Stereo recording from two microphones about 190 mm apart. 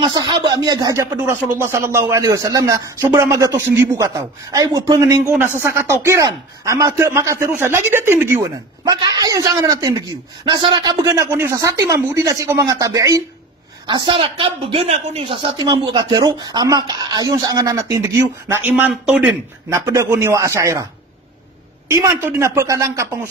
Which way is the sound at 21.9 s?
15° right (ahead or behind).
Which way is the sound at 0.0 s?
25° right (ahead or behind).